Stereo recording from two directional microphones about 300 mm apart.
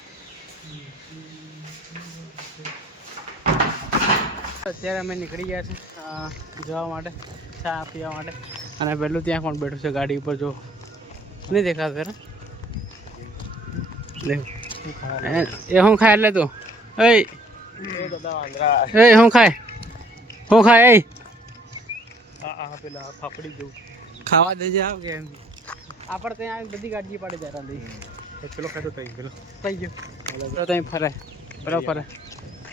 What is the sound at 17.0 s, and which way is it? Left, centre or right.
Speech, centre.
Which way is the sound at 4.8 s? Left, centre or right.
Centre.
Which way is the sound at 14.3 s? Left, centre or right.
Centre.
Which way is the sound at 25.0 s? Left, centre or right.
Centre.